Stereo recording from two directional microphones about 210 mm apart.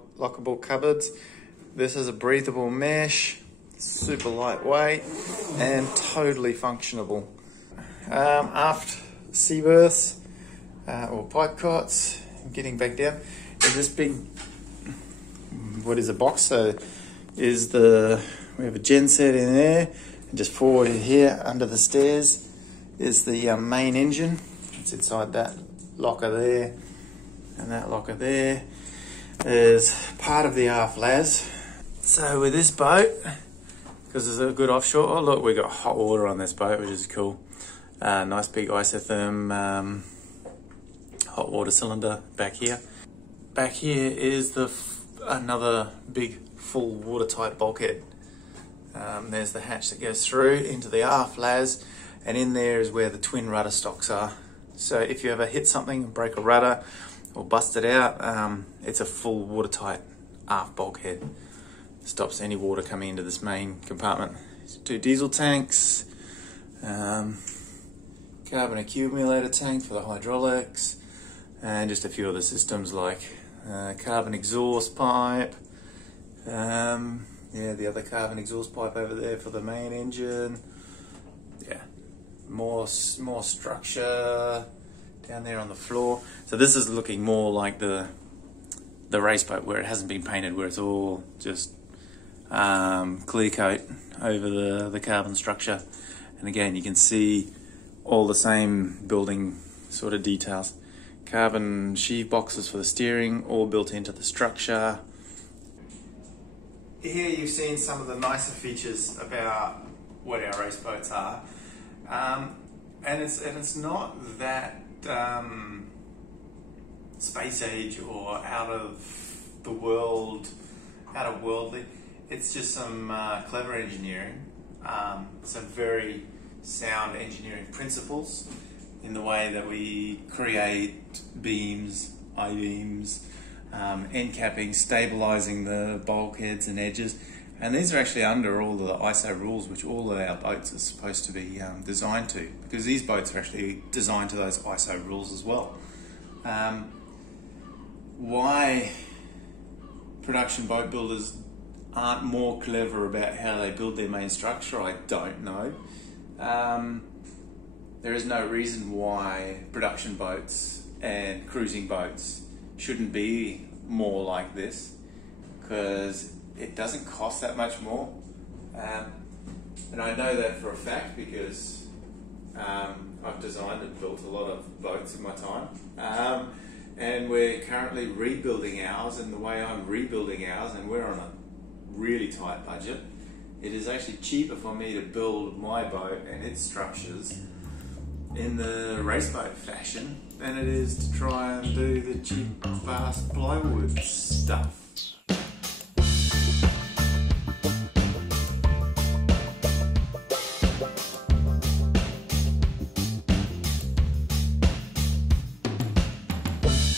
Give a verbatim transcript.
lockable cupboards. This is a breathable mesh, super lightweight and totally functionable. Um, aft sea berths uh, or pipe cots, getting back down. And this big, what is a box? So is the, we have a genset in there, and just forward here under the stairs is the um, main engine. It's inside that locker there and that locker there. There's part of the aft L A S. So with this boat, because it's a good offshore, oh look, we got hot water on this boat, which is cool. Uh, nice big isotherm um, hot water cylinder back here. Back here is the f another big full watertight bulkhead. Um, there's the hatch that goes through into the aft L A S, and in there is where the twin rudder stocks are. So if you ever hit something, break a rudder or bust it out, um, it's a full watertight aft bulkhead. Stops any water coming into this main compartment. Two diesel tanks, um, carbon accumulator tank for the hydraulics, and just a few other systems like uh, carbon exhaust pipe, um, yeah, the other carbon exhaust pipe over there for the main engine. Yeah, more more structure down there on the floor. So this is looking more like the the race boat where it hasn't been painted, where it's all just um, clear coat over the, the carbon structure. And again, you can see all the same building sort of details. Carbon sheave boxes for the steering, all built into the structure. Here you've seen some of the nicer features about what our race boats are. Um, and, it's, and it's not that um, space age or out of the world, out of worldly. It's just some uh, clever engineering, um, some very sound engineering principles in the way that we create beams, I-beams, um, end capping, stabilizing the bulkheads and edges. And these are actually under all the I S O rules, which all of our boats are supposed to be um, designed to, because these boats are actually designed to those I S O rules as well. Um, why production boat builders aren't more clever about how they build their main structure, I don't know. Um, there is no reason why production boats and cruising boats shouldn't be more like this, because it doesn't cost that much more. Um, and I know that for a fact because um, I've designed and built a lot of boats in my time. Um, and we're currently rebuilding ours, and the way I'm rebuilding ours, and we're on a really tight budget, it is actually cheaper for me to build my boat and its structures in the race boat fashion than it is to try and do the cheap, fast plywood stuff.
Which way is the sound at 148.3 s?
45° right (ahead or behind).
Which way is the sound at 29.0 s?
5° left (ahead or behind).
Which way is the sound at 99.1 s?
Centre (ahead or behind).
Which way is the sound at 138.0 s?
50° right (ahead or behind).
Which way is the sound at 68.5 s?
20° right (ahead or behind).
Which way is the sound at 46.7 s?
Centre (ahead or behind).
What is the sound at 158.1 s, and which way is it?
Speech, 20° right (ahead or behind).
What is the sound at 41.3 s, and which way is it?
Speech, 5° left (ahead or behind).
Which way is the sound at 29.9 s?
5° left (ahead or behind).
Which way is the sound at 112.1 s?
10° right (ahead or behind).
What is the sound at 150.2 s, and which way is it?
A man's voice, 35° right (ahead or behind).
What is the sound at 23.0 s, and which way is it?
Speech, 10° left (ahead or behind).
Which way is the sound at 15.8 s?
Centre (ahead or behind).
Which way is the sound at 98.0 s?
20° left (ahead or behind).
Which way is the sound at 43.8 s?
Centre (ahead or behind).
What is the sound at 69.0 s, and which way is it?
Speech, 20° right (ahead or behind).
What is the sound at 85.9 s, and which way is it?
Speech, centre (ahead or behind).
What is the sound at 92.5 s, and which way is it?
Speech, 10° right (ahead or behind).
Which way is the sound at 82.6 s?
15° right (ahead or behind).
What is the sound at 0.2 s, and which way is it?
Speech, 5° right (ahead or behind).